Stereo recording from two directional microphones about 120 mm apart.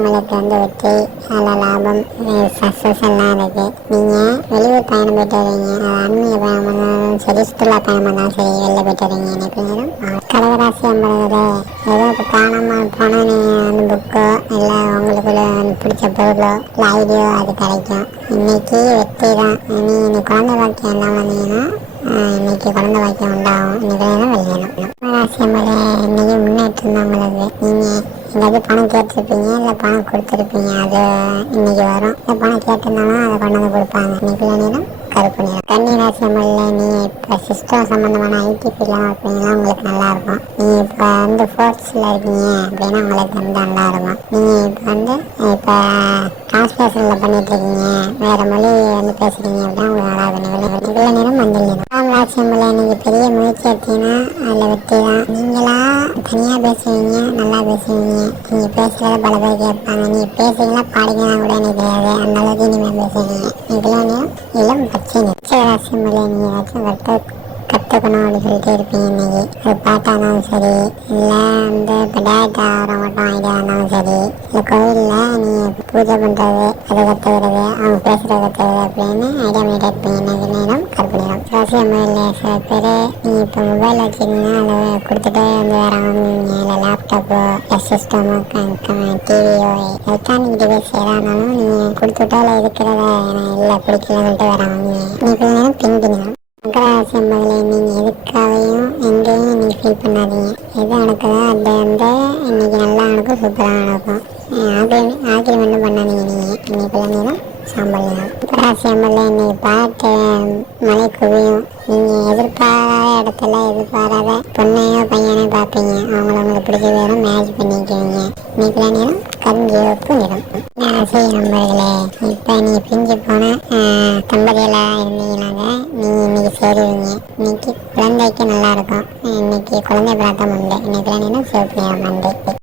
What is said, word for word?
நம்மளுக்கு வந்து வெற்றி, நல்ல லாபம், சக்ஸஸ் எல்லாம் இருக்குது. நீங்கள் வெளியூர் பயணம் போய்ட்டு வரீங்க, ஆன்மீக பயணம் பண்ணாலும் சரி, சுற்றுலா பயணம் பண்ணாலும் சரி, வெளில போய்ட்டு வரீங்க நினைப்பீங்க. கடகராசி அம்பளது ஏதோ இப்போ காணாமல் போனால் நீங்கள் வந்து புக்கோ இல்லை உங்களுக்குள்ள பிடிச்ச பொருளோ இல்லை ஐடியோ அது கிடைக்கும். இன்னைக்கு வெற்றி தான். நீ இன்னைக்கு குழந்தை பாக்கியம் எல்லாம் வந்தீங்கன்னா இன்னைக்கு குழந்தை பாக்கியம் உண்டாகும். இன்னைக்கு தான் வெளியணும். ராசி அம்பளை இன்னைக்கு முன்னேற்றம் தான் உங்களுக்கு. நீங்கள் எங்காவது பணம் கேட்டிருப்பீங்க, இல்லை பணம் கொடுத்துருப்பீங்க, அது இன்னைக்கு வரும். இல்லை பணம் கேட்டிருந்தாலும் அதை கொண்டு வந்து கொடுப்பாங்க. இன்னைக்கு நேரம் கருப்பு நிறம். கன்னிராசி அம்பளில் நீங்கள் இப்போ சிஸ்டம் சம்மந்தமான ஐடி ஃபீல்டெலாம் இருப்பீங்கன்னா உங்களுக்கு நல்லாயிருக்கும். நீங்கள் இப்போ வந்து ஃபோர்த்ஸில் இருக்கீங்க அப்படின்னா உங்களுக்கு வந்து நல்லாயிருக்கும். நீங்கள் இப்போ வந்து இப்போ டிரான்ஸ்லேஷனில் பண்ணிட்டு இருக்கீங்க, வேறு மொழி வந்து பேசுகிறீங்க அப்படின்னா உங்களுக்கு நல்லா இருக்கும். நிகழ நிறம் மஞ்சள் நிறம். ராசி அம்பளை இன்னைக்கு பெரிய முயற்சி எடுத்தீங்கன்னா அதில் வெற்றி தான். நீங்களா தனியாக பேசுவீங்க, நல்லா பேசுவீங்க. நீங்கள் பேசுகிறத பல பேர் கேட்பாங்க. நீங்கள் பேசுறீங்களா பாடிங்கன்னா கூட எனக்கு தெரியாது, அந்த அளவுக்கு இனிமேல் பேசுவீங்க. நிகழ நிறம் இளம் பச்சை நிறம். ராசி அம்பளை நீங்கள் ஏதாச்சும் கற்று கற்றுக்கணும் அப்படின்னு சொல்லிட்டு இருப்பீங்க. இன்னைக்கு அது பாட்டானாலும் சரி, இல்லை வந்து இப்போ டேரக்ட் ஆகிற மட்டும் ஐடியா இருந்தாலும் சரி, இல்லை கோவிலில் நீங்கள் பூஜை பண்ணுறது அதை கற்றுக்கிறது, அவங்க பேசுகிறத கற்றுக்கிறது அப்படின்னு ஐடியா பண்ணிட்டு இருப்பீங்க. இன்னைக்கு நேரம் கருப்பு நிறம். ராசி அம்பளியில் சில பேர் நீங்கள் இப்போ மொபைல் வச்சுருந்தீங்கன்னா அதை கொடுத்துட்டு வந்து வேறு வாங்குவீங்க, இல்லை லேப்டாப்போ இல்லை சிஸ்டமோ டிவியோ எலக்ட்ரானிக் டிவைஸ் எதானாலும் நீங்கள் கொடுத்துட்டோ இல்லை இருக்கிறத இல்லை பிடிக்கலன்னு சொல்லிட்டு வேறு வாங்குவீங்க. இன்னைக்கு நேரம் பிங்க் நிறம். மகராசி அம்பளில் நீங்கள் எதுக்காகவும் எங்கேயும் இன்னைக்கு ஃபீல் பண்ணாதீங்க. எது நடக்குதோ அது வந்து இன்னைக்கு நல்லா நடக்கும், சூப்பராக நடக்கும். ஆக்கிரமெண்ட்டும் பண்ணாதீங்க. நீங்கள் இன்னைக்குள்ள நேரம் சாம்பல் நிறம். ராசி அம்பளில் இன்னைக்கு பாட்டு மழை குவியும். நீங்கள் எதிர்பாராத இடத்துல எதிர்பாராத பொண்ணையோ பையனோ பார்ப்பீங்க, அவங்கள உங்களுக்கு பிடிச்ச பேரும் மேட்ச் பண்ணிக்குவீங்க. இன்னைக்குள்ள நேரம் கருஞ்சிவப்பு நிறம். ராசி நண்பர்களே, இப்போ நீங்கள் பிரிஞ்சு போன தம்பதியெல்லாம் இருந்தீங்கன்னாங்க நீங்கள் இன்னைக்கு சேருவீங்க. இன்னைக்கு குழந்தைக்கு நல்லா இருக்கும். இன்னைக்கு குழந்தை பிரார்த்தம் உண்டு. இன்னைக்குள்ள நேரம் சிவப்பு நிறம். நன்றி.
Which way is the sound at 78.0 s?
35° right (ahead or behind).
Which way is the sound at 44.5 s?
30° right (ahead or behind).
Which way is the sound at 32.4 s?
25° right (ahead or behind).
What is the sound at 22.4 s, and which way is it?
Speech, 35° right (ahead or behind).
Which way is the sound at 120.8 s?
50° right (ahead or behind).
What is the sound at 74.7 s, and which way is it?
Speech, 25° right (ahead or behind).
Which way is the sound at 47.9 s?
35° right (ahead or behind).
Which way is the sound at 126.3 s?
55° right (ahead or behind).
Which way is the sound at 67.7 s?
35° right (ahead or behind).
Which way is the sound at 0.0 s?
35° right (ahead or behind).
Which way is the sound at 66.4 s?
20° right (ahead or behind).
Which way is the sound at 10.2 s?
45° right (ahead or behind).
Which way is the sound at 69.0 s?
45° right (ahead or behind).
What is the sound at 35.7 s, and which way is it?
Speech, 45° right (ahead or behind).